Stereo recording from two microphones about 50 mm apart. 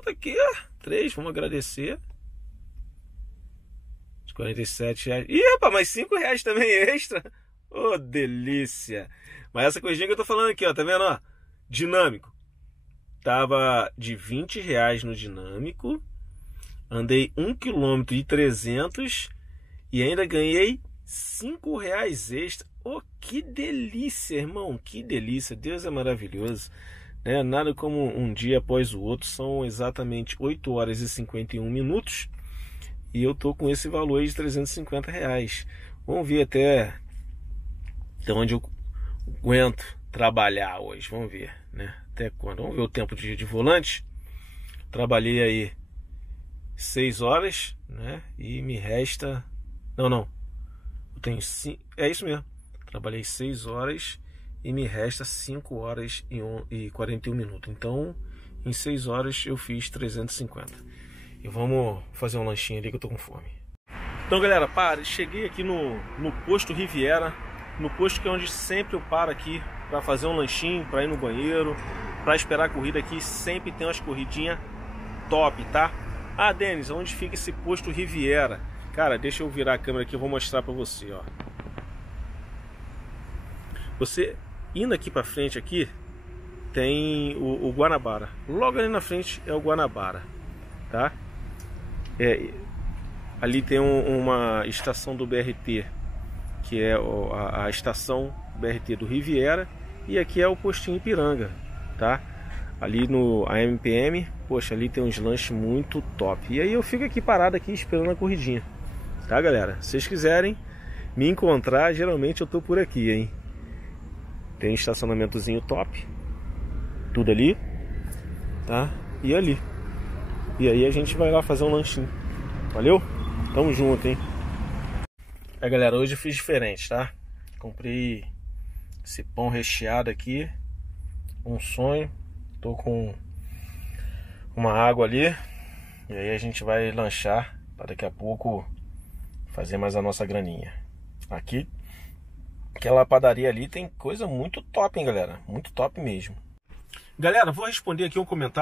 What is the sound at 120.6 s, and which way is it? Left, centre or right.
Speech, left.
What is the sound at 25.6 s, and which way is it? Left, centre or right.
Speech, left.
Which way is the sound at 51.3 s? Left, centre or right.
Centre.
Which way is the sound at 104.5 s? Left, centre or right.
Left.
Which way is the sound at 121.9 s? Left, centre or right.
Centre.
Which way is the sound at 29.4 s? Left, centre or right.
Left.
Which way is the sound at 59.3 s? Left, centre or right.
Centre.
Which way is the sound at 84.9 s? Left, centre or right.
Centre.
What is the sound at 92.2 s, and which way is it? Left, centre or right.
Speech, centre.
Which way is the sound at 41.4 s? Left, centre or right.
Left.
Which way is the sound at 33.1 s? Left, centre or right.
Left.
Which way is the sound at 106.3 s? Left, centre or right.
Centre.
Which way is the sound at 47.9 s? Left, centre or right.
Left.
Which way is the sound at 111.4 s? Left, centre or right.
Left.